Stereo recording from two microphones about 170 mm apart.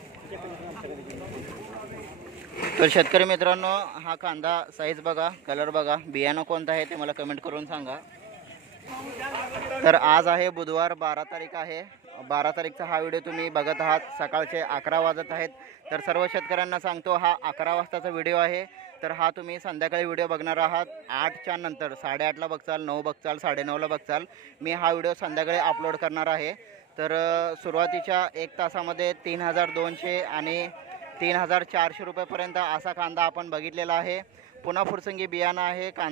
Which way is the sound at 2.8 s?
25° right (ahead or behind).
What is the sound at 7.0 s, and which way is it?
A man's voice, 20° right (ahead or behind).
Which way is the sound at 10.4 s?
30° right (ahead or behind).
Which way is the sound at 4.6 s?
50° right (ahead or behind).